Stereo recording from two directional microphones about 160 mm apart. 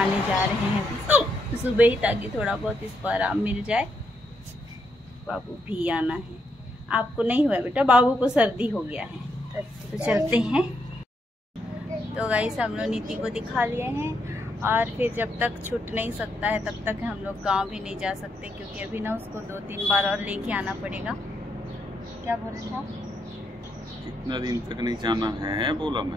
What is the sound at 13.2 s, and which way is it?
Speech, 5° right (ahead or behind).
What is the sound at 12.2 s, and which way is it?
A woman's voice, 5° right (ahead or behind).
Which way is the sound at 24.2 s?
30° right (ahead or behind).